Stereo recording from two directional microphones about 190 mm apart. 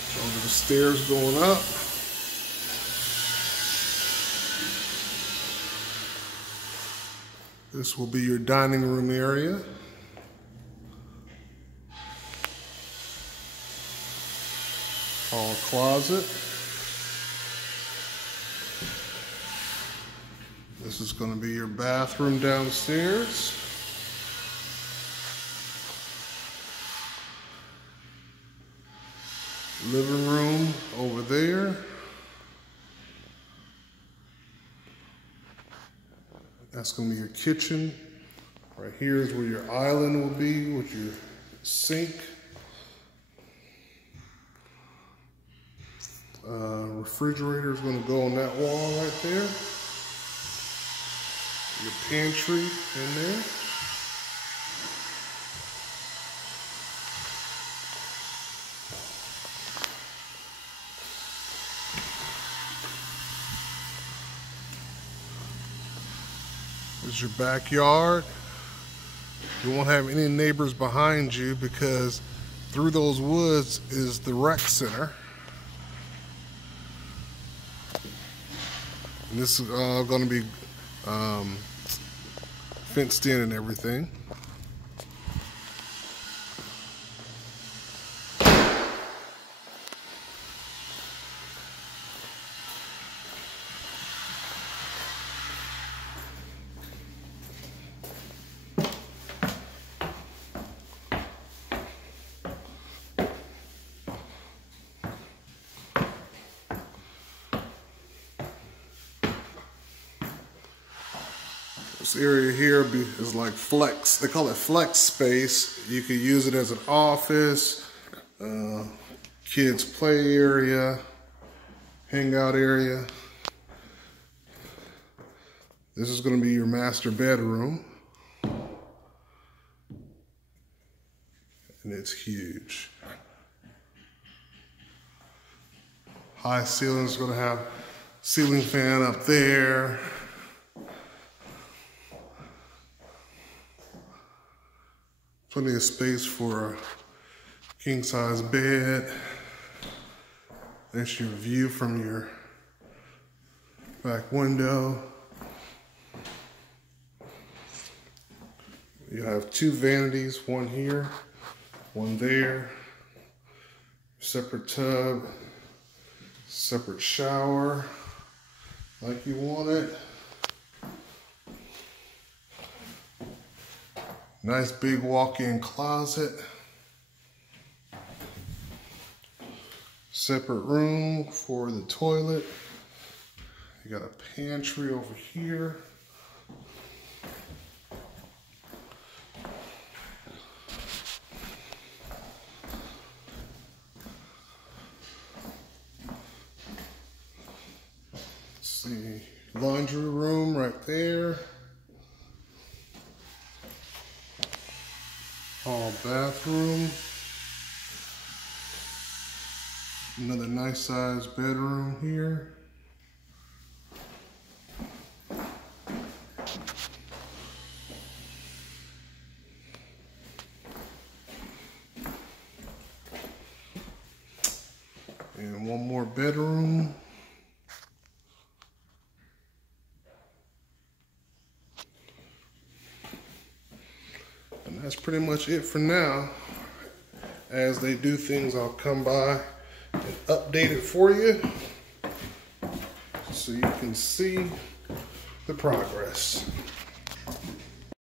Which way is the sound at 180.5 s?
Centre (ahead or behind).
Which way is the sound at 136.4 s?
Centre (ahead or behind).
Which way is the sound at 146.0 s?
5° right (ahead or behind).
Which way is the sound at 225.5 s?
Centre (ahead or behind).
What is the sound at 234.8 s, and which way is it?
Speech, 5° right (ahead or behind).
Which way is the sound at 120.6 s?
Centre (ahead or behind).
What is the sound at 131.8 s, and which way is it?
Speech, 5° left (ahead or behind).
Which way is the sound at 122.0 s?
10° left (ahead or behind).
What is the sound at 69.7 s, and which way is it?
A man's voice, 5° right (ahead or behind).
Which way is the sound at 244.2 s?
5° right (ahead or behind).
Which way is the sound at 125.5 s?
5° right (ahead or behind).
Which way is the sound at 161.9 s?
5° left (ahead or behind).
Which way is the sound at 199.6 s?
5° left (ahead or behind).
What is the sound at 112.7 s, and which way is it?
Speech, 10° right (ahead or behind).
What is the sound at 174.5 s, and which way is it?
Speech, 5° right (ahead or behind).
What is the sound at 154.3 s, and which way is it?
Speech, 15° right (ahead or behind).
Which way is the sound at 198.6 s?
5° left (ahead or behind).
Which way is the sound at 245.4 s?
5° right (ahead or behind).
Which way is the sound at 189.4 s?
Centre (ahead or behind).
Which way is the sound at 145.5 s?
20° right (ahead or behind).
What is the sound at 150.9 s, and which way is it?
Speech, centre (ahead or behind).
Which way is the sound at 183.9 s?
5° left (ahead or behind).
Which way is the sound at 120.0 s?
15° right (ahead or behind).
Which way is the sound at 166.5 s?
5° right (ahead or behind).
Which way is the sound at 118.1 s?
Centre (ahead or behind).